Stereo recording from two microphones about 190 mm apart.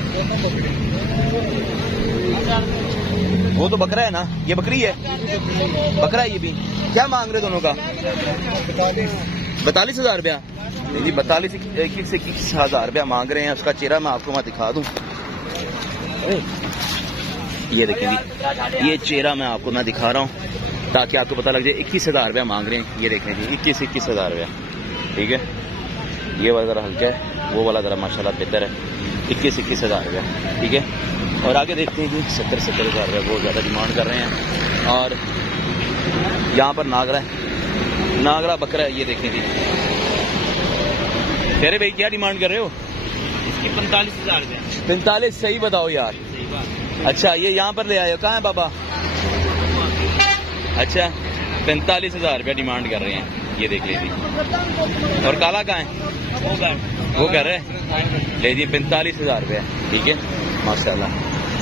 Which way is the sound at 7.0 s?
20° right (ahead or behind).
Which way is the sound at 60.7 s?
20° right (ahead or behind).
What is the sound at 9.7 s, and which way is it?
A man's voice, 20° right (ahead or behind).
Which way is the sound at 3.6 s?
10° right (ahead or behind).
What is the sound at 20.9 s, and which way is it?
A man's voice, 20° right (ahead or behind).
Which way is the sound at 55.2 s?
5° right (ahead or behind).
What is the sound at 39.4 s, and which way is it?
Speech, 60° right (ahead or behind).